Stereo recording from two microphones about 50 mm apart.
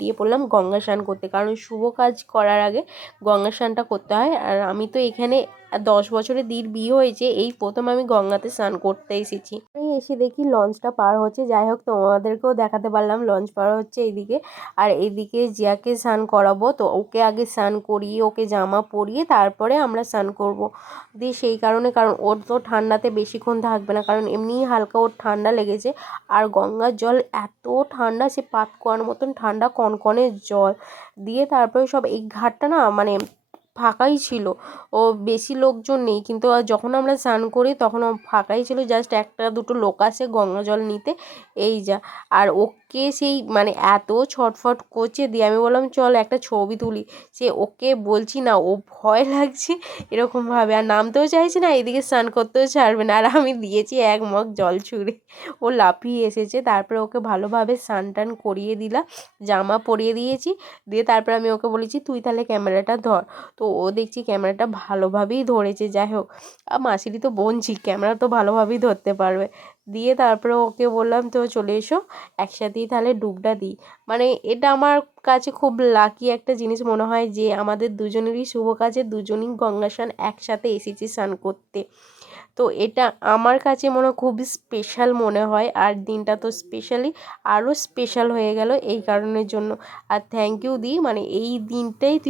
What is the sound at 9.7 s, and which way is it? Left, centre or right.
A woman's voice, right.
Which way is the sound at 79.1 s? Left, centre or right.
Centre.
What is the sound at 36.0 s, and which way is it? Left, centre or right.
Speech, right.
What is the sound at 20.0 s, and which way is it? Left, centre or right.
A woman's voice, left.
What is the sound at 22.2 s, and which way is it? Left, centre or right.
Speech, right.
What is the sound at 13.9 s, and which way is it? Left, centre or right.
Speech, right.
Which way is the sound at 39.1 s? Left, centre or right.
Right.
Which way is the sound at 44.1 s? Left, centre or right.
Right.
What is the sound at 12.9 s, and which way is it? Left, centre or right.
Speech, right.